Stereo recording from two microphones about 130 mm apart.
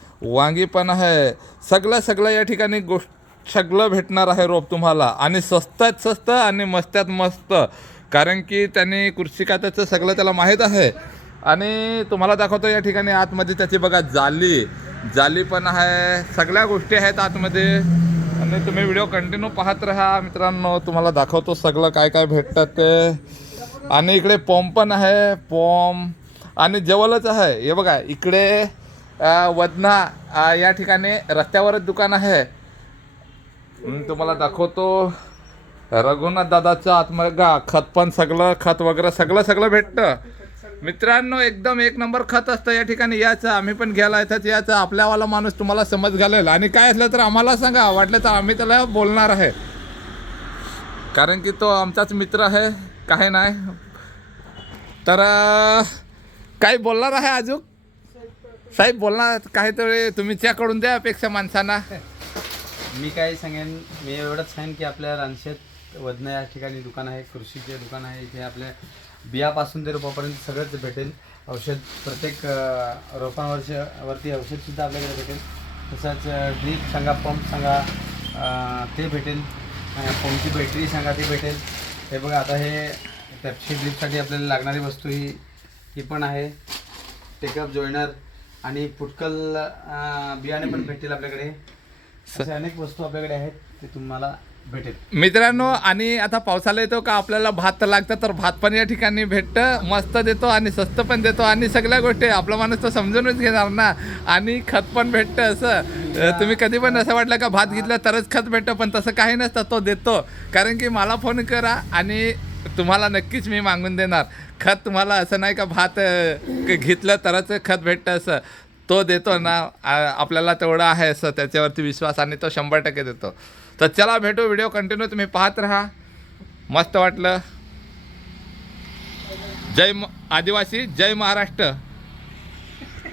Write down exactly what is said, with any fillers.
वांगी पण आहे, सगळं सगळं या ठिकाणी गोष्ट सगळं भेटणार आहे रोप तुम्हाला, आणि स्वस्तात स्वस्त आणि मस्त्यात मस्त, कारण की त्यांनी कृषी खात्याचं सगळं त्याला माहीत आहे. आणि तुम्हाला दाखवतो या ठिकाणी आतमध्ये त्याची बघा जाली जाली पण आहे, सगळ्या गोष्टी आहेत आतमध्ये. आणि तुम्ही व्हिडिओ कंटिन्यू पाहत राहा मित्रांनो, तुम्हाला दाखवतो सगळं काय काय भेटतं ते. आणि इकडे पॉम्प पण आहे, पॉम्प आणि जवळच आहे. हे बघा इकडे वदना या ठिकाणी रस्त्यावरच दुकान आहे. तुम्हाला दाखवतो रघुनाथ दादाचं आतमध्ये गा खत पण सगळं खत वगैरे सगळं सगळं भेटतं मित्रांनो. एकदम एक नंबर खत असतं या ठिकाणी. याचं आम्ही पण घ्यायला येतात, याचं आपल्यावाला माणूस तुम्हाला समज घालेल. आणि काय असलं तर आम्हाला सांगा, वाटलं तर आम्ही त्याला बोलणार आहे, कारण की तो आमचाच मित्र आहे. काय नाही तर काय बोलणार आहे अजून साहेब, बोलणार काहीतरी तुमच्याकडून द्या अपेक्षा माणसांना. मी काय सांगेन, मी एवढंच सांगेन की आपल्या रानशेत वदना या ठिकाणी दुकान आहे, कृषीचे दुकान आहे. इथे आपल्या बियापासून ते रोपापर्यंत सगळंच भेटेल. औषध प्रत्येक रोपांवरच्या वरती औषधसुद्धा आपल्याकडे भेटेल. तसंच ड्रीप सांगा, पंप सांगा ते भेटेल, पंपची बॅटरी सांगा ती भेटेल. हे बघा आता हे पेप्सी ड्रीपसाठी आपल्याला लागणारी वस्तू ही ही पण आहे, टेकअप जॉईनर आणि फुटकल बियाणे पण भेटतील आपल्याकडे. अशा अनेक वस्तू आपल्याकडे आहेत, ते तुम्हाला भेटेल मित्रांनो. आणि आता पावसाळा येतो का आपल्याला भात लागतं, तर भात पण या ठिकाणी भेटतं, मस्त देतो आणि स्वस्त पण देतो. आणि सगळ्या गोष्टी आपला माणूस तर समजूनच घेणार ना. आणि खत पण भेटतं. असं तुम्ही कधी पण असं वाटलं का भात घेतलं तरच खत भेटतं, पण तसं काही नसतं, तो देतो. कारण की मला फोन करा आणि तुम्हाला नक्कीच मी मागून देणार खत. तुम्हाला असं नाही का भात घेतलं तरच खत भेटतं, असं तो देतो ना. आपल्याला तेवढं आहे असं त्याच्यावरती विश्वास, आणि तो शंभर टक्के देतो. तर चला भेटू, व्हिडिओ कंटिन्यू तुम्ही पाहत राहा. मस्त वाटलं. जय आदिवासी, जय महाराष्ट्र.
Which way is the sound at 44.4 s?
5° left (ahead or behind).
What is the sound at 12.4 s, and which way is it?
A man's voice, 5° left (ahead or behind).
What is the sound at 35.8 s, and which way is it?
A man's voice, 20° left (ahead or behind).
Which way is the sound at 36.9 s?
25° left (ahead or behind).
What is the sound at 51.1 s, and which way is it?
A man's voice, 35° left (ahead or behind).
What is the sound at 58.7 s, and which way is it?
A man's voice, 15° left (ahead or behind).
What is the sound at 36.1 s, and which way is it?
Speech, 35° left (ahead or behind).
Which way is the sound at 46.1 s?
50° left (ahead or behind).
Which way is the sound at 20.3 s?
25° left (ahead or behind).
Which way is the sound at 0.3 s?
20° left (ahead or behind).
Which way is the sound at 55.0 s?
45° right (ahead or behind).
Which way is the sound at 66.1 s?
20° left (ahead or behind).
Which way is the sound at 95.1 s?
5° left (ahead or behind).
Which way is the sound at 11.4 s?
10° right (ahead or behind).